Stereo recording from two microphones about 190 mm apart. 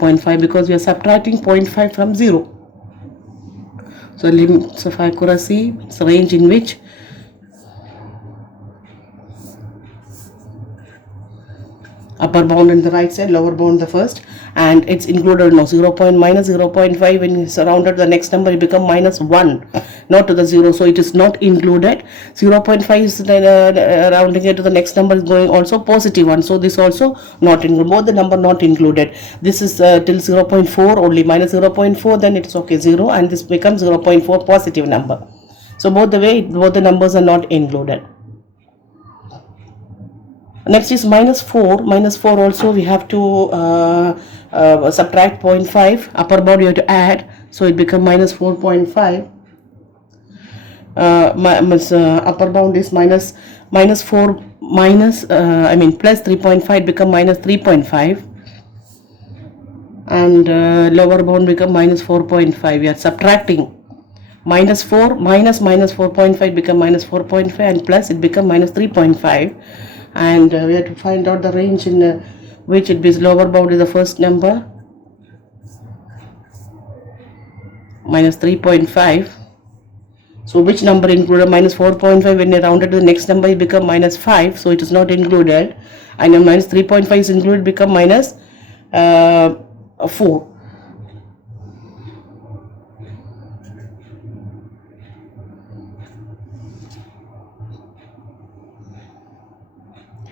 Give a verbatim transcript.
zero point five because we are subtracting zero point five from zero. So limits of accuracy is a range in which upper bound on the right side, lower bound the first, and it's included now zero point minus zero point five. When you surrounded the next number, it become minus one, not to the zero, so it is not included. Zero point five is uh, rounding it to the next number is going also positive one, so this also not included. Both the number not included. This is uh, till zero point four only, minus zero point four, then it's okay, zero, and this becomes zero point four positive number. So both the way, both the numbers are not included. Next is minus four. Minus four also we have to uh, uh, subtract zero point five. Upper bound you have to add, so it becomes minus four point five. Uh, my, uh, upper bound is minus minus four minus uh, I mean plus three point five become minus three point five, and uh, lower bound become minus four point five. We are subtracting minus four minus minus four point five become minus four point five, and plus it become minus three point five. And uh, we have to find out the range in uh, which it is. Lower bound is the first number, minus three point five. So which number included? Minus four point five. When you rounded to the next number, it become minus five, so it is not included. And then minus three point five is included, become minus uh, four.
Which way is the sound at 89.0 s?
35° left (ahead or behind).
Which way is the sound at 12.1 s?
55° left (ahead or behind).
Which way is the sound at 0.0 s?
55° left (ahead or behind).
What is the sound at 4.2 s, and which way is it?
Speech, 55° left (ahead or behind).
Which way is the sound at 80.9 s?
50° left (ahead or behind).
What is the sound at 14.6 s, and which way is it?
A woman's voice, 40° left (ahead or behind).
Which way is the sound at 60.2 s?
55° left (ahead or behind).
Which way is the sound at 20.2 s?
45° left (ahead or behind).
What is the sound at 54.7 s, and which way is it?
A woman's voice, 60° left (ahead or behind).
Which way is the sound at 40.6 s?
35° left (ahead or behind).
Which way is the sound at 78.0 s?
60° left (ahead or behind).